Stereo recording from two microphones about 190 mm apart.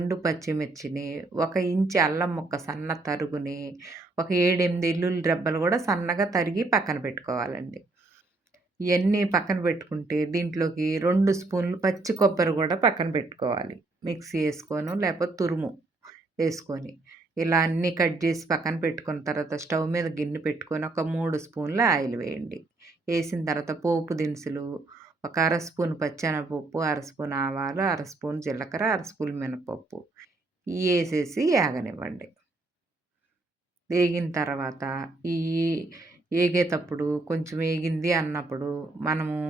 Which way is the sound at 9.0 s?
15° right (ahead or behind).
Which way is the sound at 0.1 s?
15° right (ahead or behind).